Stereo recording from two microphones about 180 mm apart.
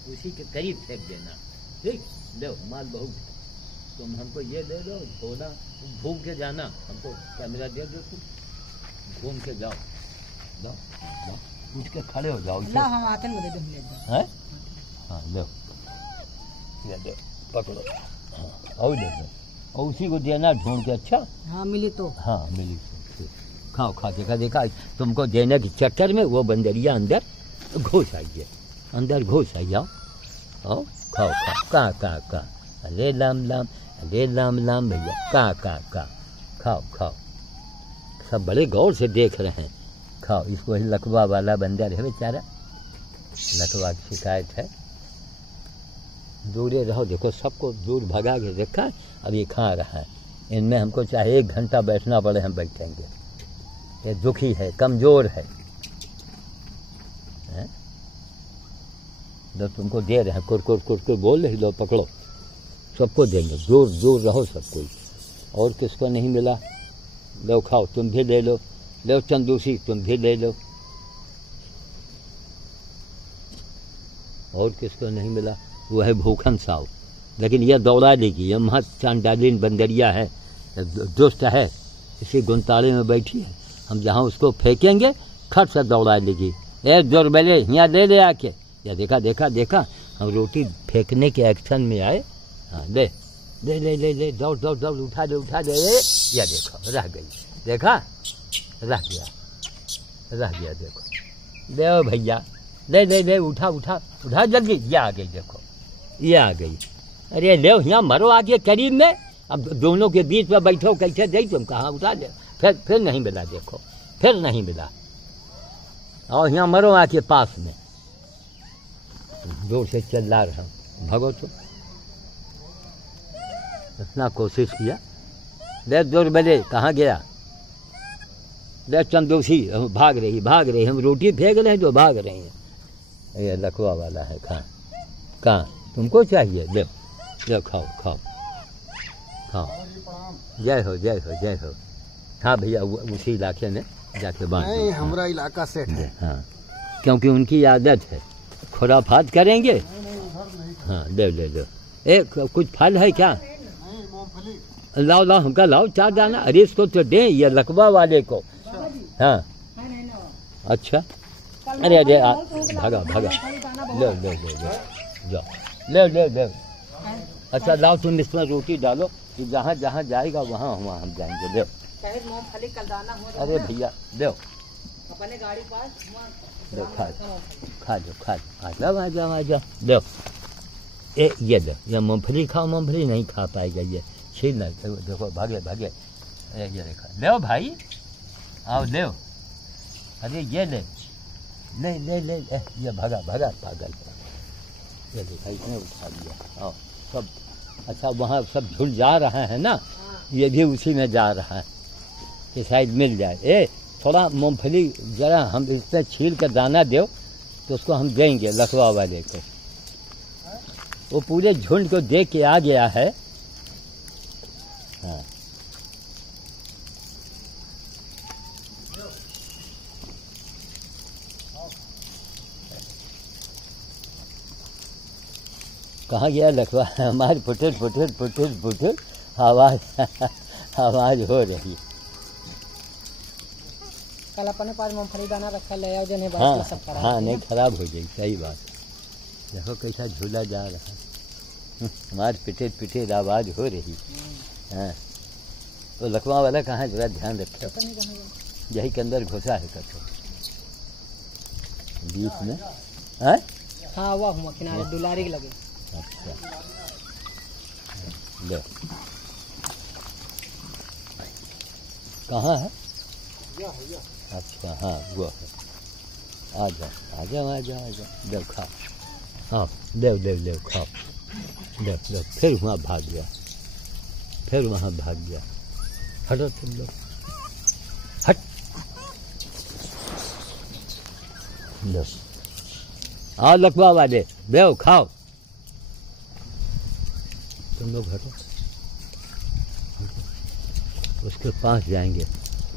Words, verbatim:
उसी के करीब फेंक देना, ठीक? लो माल बहुत, तुम हमको ये दे दो, थोड़ा घूम के जाना, हमको कैमरा दे दो, तुम घूम के जाओ, जाओ जाओ उठ के खड़े हो जाओ। ला हम आते हैं, दे दो हैं? हाँ लो ये दो, पकड़ो, हाँ और दे दो, और उसी को देना ढूंढ के। अच्छा हाँ मिली तो, हाँ मिली तो खाओ, खा देखा देखा तुमको देने के चक्कर में वो बंदरिया अंदर घुस आइए, अंदर घुस आई, जाओ आओ खाओ खाओ, कहाँ कहाँ कहाँ, अरे लाम लाम, अरे लाम लाम भैया, कहाँ कहाँ कहाँ, खाओ खाओ, सब बड़े गौर से देख रहे हैं, खाओ। इसको लकवा वाला बंदर है बेचारा, लकवा की शिकायत है, दूरे रहो। देखो सबको दूर भगा के देखा, अब ये खा रहा है, इनमें हमको चाहे एक घंटा बैठना पड़े हम बैठेंगे, ये दुखी है, कमज़ोर है, हैं? तो तुमको दे रहे हैं, कुरकुर कुरकुर बोल रहे, लो पकड़ो, सबको देंगे, दूर दूर रहो सब कोई, और किसको नहीं मिला, लो खाओ, तुम भी ले लो, लो चंदूसी तुम भी ले लो, और किसको नहीं मिला, वो है भूखन साव, लेकिन यह दौड़ा लेगी, यह महा चांडालीन बंदरिया है, दुष्ट है, इसी गुंताले में बैठी है, हम जहाँ उसको फेंकेंगे खट से दौड़ा लेगी, एक जोर बेले यहाँ ले ले आके, या देखा देखा देखा हम रोटी फेंकने के एक्शन में आए, हाँ ले ले ले ले ले दौड़ दौड़ दौड़, उठा दे उठा दे, या देखो रह गई, देखा रह गया रह गया, देखो दे भैया, ले ले ले उठा उठा उठा जल्दी, ये आ गई, देखो ये आ गई, अरे ले यहाँ मरो आगे करीब में, अब दोनों के बीच में बैठो, कैसे दे तुम, कहाँ उठा ले, फिर फिर नहीं मिला, देखो फिर नहीं मिला, और यहाँ मरो आके पास में, जोर से चिल्ला रहा हूँ, भगो तो इतना कोशिश किया, ले जोर बले कहाँ गया, ले चंदूसी भाग रही भाग रही, हम रोटी फेंक रहे हैं जो भाग रहे हैं, ये लकवा वाला है, कहाँ कहाँ तुमको चाहिए, ले ले खाओ खाओ खाओ, जय हो जय हो जय हो। हाँ भैया उसी इलाके में जाके बांध, नहीं हमारा इलाका सेट है, हाँ क्योंकि उनकी आदत है, खुराफात करेंगे, हाँ ले ले लो, एक कुछ फल है क्या, लाओ लाओ हमका लाओ चार दाना, अरे इसको तो दे, ये लकवा वाले को, हाँ अच्छा, अरे अरे भागा भागा, ले ले ले ले जाओ, ले ले ले, अच्छा लाओ तुम इसमें रोटी डालो, जहाँ जहाँ जाएगा वहाँ वहाँ हम जाएंगे, ले अरे भैया दो, अपने गाड़ी पास दो, खा खा दो खा दो, आ जाओ आ जाओ आ जाओ, दो ए ये दो, ये मूँगफली खाओ, मूँगफली नहीं खा पाएगा, ये छीन देखो भागे भागे, ये देखा, ले भाई आओ ले, अरे ये ले ले ले ले, ये भगा भगा पागल, ये देखा इसने उठा लिया, आओ सब, अच्छा वहाँ सब झुल जा रहा है ना, ये भी उसी में जा रहा है कि शायद मिल जाए, ए थोड़ा मूंगफली जरा हम इससे छील कर दाना दो, तो उसको हम देंगे लकवा वाले को, वो पूरे झुंड को देख के आ गया है, हाँ कहाँ गया लकवा, हमारे फुटेल फुटेल फुटेल फुटेल आवाज आवाज हो रही, कल अपने पास मूंगफली दाना रखा ले आओ, जने बात हाँ, सब खराब, हाँ नहीं खराब हो जाए, सही बात, देखो कैसा झूला जा रहा है, हमारे पिटेल पिटेल आवाज हो रही, हाँ तो लकवा वाला कहाँ जरा ध्यान रखे, यही के अंदर घुसा है कटो बीच में, हाँ हाँ वाह हुआ किनारे दुलारी लगे, अच्छा लो कहाँ है, अच्छा हाँ वो है, आ जाओ आ जाओ आ जाओ आ जाओ, देव खाओ, हाँ देव देव देव खाओ, देव देव, फिर वहाँ भाग गया, फिर वहाँ भाग गया, हटो तुम लोग हट, लो आओ लकवा वाले, देव खाओ, तुम लोग हटो, उसके पास जाएंगे,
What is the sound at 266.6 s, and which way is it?
Speech, 30° right (ahead or behind).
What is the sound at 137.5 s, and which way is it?
A man's voice, 45° right (ahead or behind).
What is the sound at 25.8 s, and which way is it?
Speech, 35° right (ahead or behind).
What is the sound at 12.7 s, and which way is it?
Speech, 55° right (ahead or behind).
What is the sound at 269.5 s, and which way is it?
Speech, 45° right (ahead or behind).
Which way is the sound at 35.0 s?
10° right (ahead or behind).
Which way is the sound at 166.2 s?
40° right (ahead or behind).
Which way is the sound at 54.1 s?
15° right (ahead or behind).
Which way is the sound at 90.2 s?
45° right (ahead or behind).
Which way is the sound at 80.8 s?
25° right (ahead or behind).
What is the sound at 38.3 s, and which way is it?
Speech, 30° right (ahead or behind).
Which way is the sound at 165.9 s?
30° right (ahead or behind).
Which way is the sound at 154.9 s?
45° right (ahead or behind).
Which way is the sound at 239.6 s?
25° right (ahead or behind).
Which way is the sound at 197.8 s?
30° right (ahead or behind).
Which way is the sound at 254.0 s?
35° left (ahead or behind).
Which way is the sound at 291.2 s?
55° right (ahead or behind).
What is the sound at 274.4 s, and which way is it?
Speech, 45° right (ahead or behind).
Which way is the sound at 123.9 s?
15° right (ahead or behind).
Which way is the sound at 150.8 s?
45° right (ahead or behind).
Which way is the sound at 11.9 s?
40° left (ahead or behind).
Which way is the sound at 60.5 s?
25° right (ahead or behind).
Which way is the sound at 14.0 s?
35° left (ahead or behind).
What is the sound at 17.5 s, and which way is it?
Speech, 50° left (ahead or behind).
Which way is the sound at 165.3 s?
45° right (ahead or behind).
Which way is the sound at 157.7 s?
25° right (ahead or behind).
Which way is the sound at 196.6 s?
30° right (ahead or behind).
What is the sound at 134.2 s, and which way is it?
Speech, 25° right (ahead or behind).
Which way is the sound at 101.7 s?
30° right (ahead or behind).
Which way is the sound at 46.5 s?
25° right (ahead or behind).